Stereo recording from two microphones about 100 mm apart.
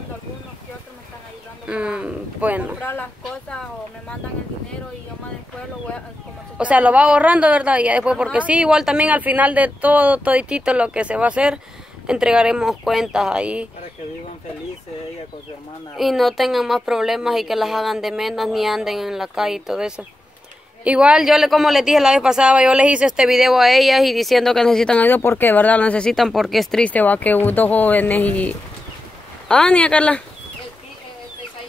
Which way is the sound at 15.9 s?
Centre (ahead or behind).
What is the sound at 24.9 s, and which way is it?
Speech, 20° left (ahead or behind).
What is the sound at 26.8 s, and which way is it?
Speech, 15° left (ahead or behind).